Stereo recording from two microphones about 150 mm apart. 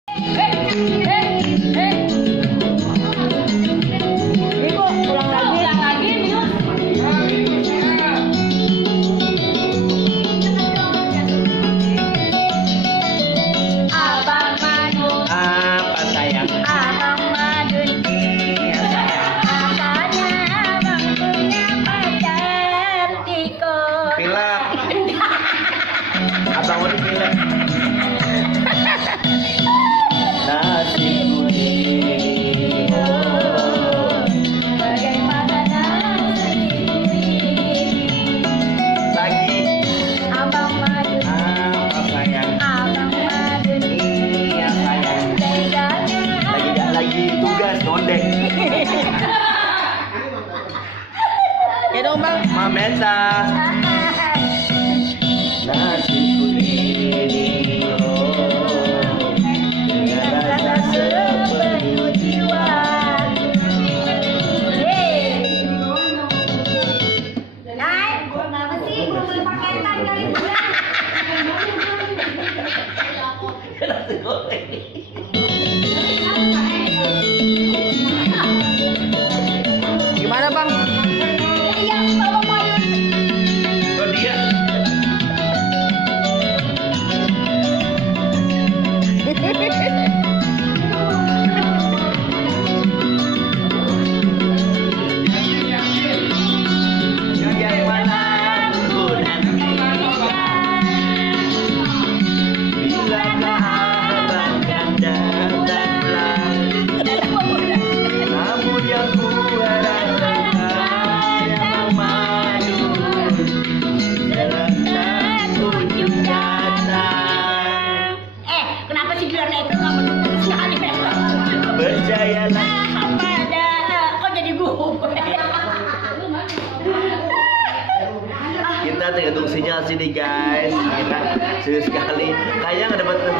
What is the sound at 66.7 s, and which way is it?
Music, 30° left (ahead or behind).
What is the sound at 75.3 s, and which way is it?
Music, 30° left (ahead or behind).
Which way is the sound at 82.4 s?
45° left (ahead or behind).